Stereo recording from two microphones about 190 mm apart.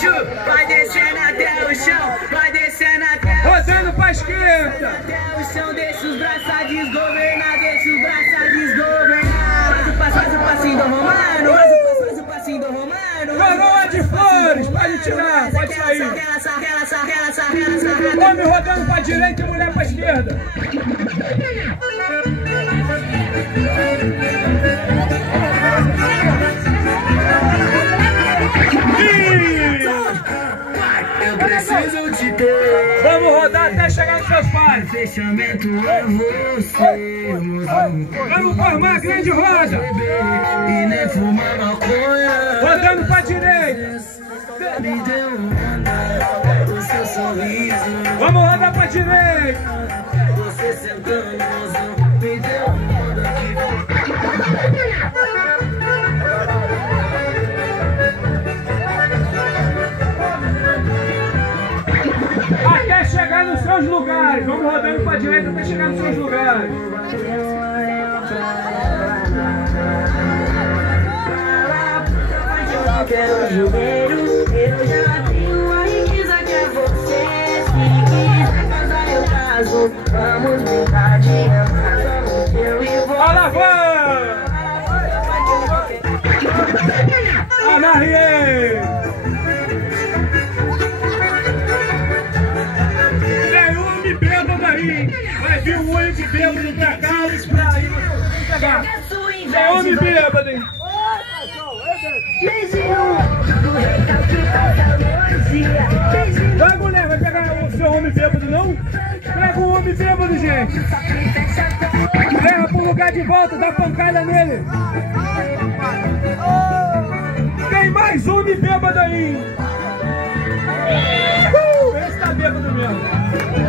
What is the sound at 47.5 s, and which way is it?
Music, 40° left (ahead or behind).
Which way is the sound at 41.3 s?
55° left (ahead or behind).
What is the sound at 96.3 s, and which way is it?
Music, 45° left (ahead or behind).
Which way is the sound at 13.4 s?
60° left (ahead or behind).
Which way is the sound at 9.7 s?
60° left (ahead or behind).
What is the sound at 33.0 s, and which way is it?
Music, 50° left (ahead or behind).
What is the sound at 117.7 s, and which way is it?
A man's voice, 50° left (ahead or behind).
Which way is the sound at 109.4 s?
50° left (ahead or behind).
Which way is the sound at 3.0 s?
60° left (ahead or behind).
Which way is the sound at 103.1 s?
50° left (ahead or behind).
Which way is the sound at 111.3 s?
50° left (ahead or behind).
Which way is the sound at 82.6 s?
25° left (ahead or behind).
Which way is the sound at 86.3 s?
35° left (ahead or behind).